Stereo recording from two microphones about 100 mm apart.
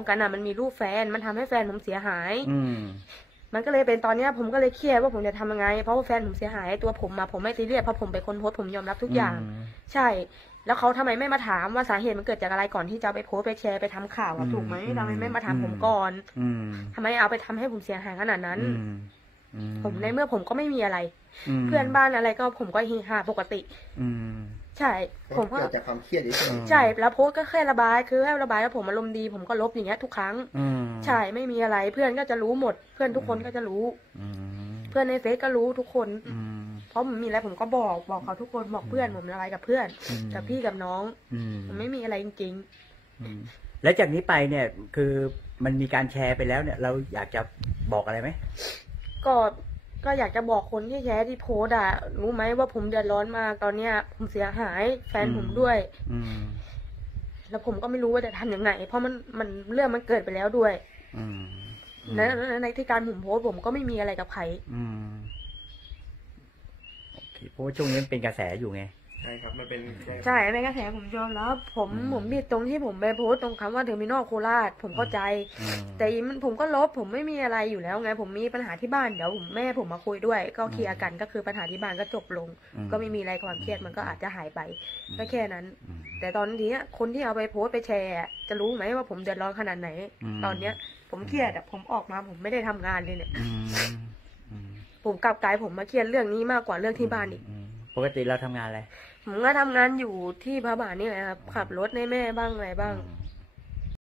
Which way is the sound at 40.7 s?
30° left (ahead or behind).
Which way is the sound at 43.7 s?
15° right (ahead or behind).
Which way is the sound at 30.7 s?
20° right (ahead or behind).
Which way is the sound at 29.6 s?
20° left (ahead or behind).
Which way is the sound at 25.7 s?
90° left.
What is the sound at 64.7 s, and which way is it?
Speech, 20° right (ahead or behind).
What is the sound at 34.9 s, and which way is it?
Speech, centre (ahead or behind).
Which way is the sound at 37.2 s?
Centre (ahead or behind).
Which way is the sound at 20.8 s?
5° right (ahead or behind).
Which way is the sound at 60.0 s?
Centre (ahead or behind).